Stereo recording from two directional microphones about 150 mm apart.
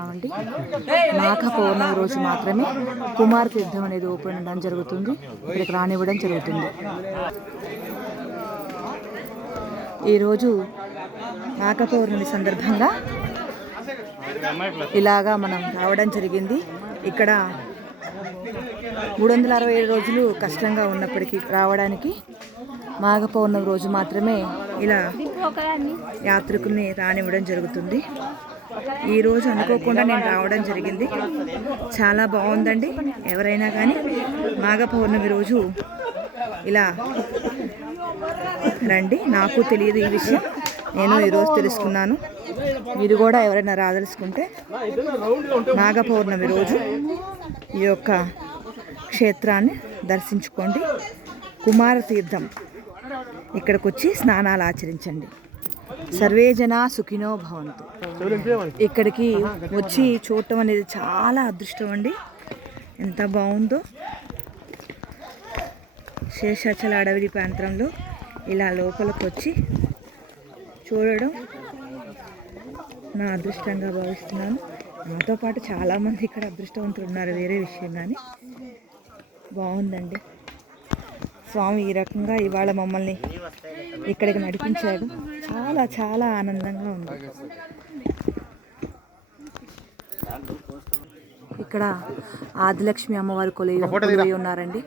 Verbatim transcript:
అండి మాఘ పౌర్ణమి రోజు మాత్రమే కుమార తీర్థం అనేది ఓపెన్ ఉండడం జరుగుతుంది, ఇక్కడికి రానివ్వడం జరుగుతుంది. ఈరోజు మాఘ పౌర్ణమి సందర్భంగా ఇలాగా మనం రావడం జరిగింది. ఇక్కడ మూడు వందల అరవై ఏడు రోజులు కష్టంగా ఉన్నప్పటికీ రావడానికి మాఘ పౌర్ణమి రోజు మాత్రమే ఇలా యాత్రికుల్ని రానివ్వడం జరుగుతుంది. ఈరోజు అనుకోకుండా నేను రావడం జరిగింది, చాలా బాగుందండి. ఎవరైనా కానీ మాఘ పౌర్ణమి రోజు ఇలా రండి. నాకు తెలియదు ఈ విషయం, నేను ఈరోజు తెలుసుకున్నాను. మీరు కూడా ఎవరైనా రాదలుచుకుంటే మాఘ పౌర్ణమి రోజు ఈ యొక్క క్షేత్రాన్ని దర్శించుకోండి. కుమార తీర్థం ఇక్కడికి వచ్చి స్నానాలు ఆచరించండి. సర్వే జనా సుఖినో భవంతు. ఇక్కడికి వచ్చి చూడటం అనేది చాలా అదృష్టం అండి. ఎంత బాగుందో. శేషాచల అడవి ప్రాంతంలో ఇలా లోపలికి వచ్చి చూడడం నా అదృష్టంగా భావిస్తున్నాను. నాతో పాటు చాలామంది ఇక్కడ అదృష్టవంతులు ఉన్నారు, వేరే విషయం. కానీ బాగుందండి. స్వామి ఈ రకంగా ఇవాళ మమ్మల్ని ఇక్కడికి నడిపించాడు. చాలా చాలా ఆనందంగా ఉంది. ఇక్కడ ఆదిలక్ష్మి అమ్మవారి కొలువై ఉన్నారండి.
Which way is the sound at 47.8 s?
65° right (ahead or behind).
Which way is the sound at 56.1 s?
50° right (ahead or behind).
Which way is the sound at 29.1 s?
90° right.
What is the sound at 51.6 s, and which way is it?
Speech, 65° right (ahead or behind).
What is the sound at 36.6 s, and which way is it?
Speech, 65° right (ahead or behind).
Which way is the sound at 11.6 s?
55° right (ahead or behind).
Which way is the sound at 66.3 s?
90° right.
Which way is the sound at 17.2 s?
55° right (ahead or behind).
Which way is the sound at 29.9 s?
75° right (ahead or behind).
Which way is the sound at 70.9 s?
85° right.